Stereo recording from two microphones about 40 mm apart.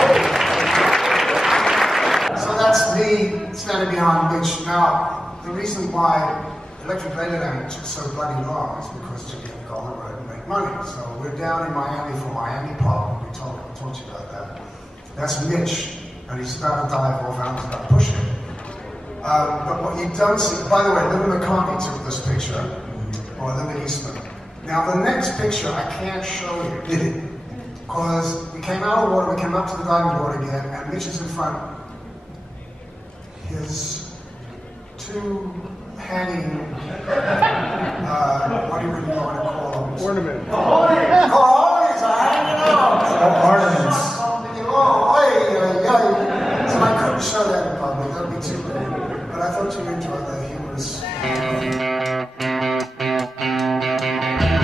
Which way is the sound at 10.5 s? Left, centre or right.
Centre.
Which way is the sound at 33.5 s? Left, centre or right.
Centre.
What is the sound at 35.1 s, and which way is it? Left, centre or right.
A man's voice, centre.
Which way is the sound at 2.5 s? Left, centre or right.
Centre.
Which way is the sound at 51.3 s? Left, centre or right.
Centre.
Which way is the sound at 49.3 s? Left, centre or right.
Centre.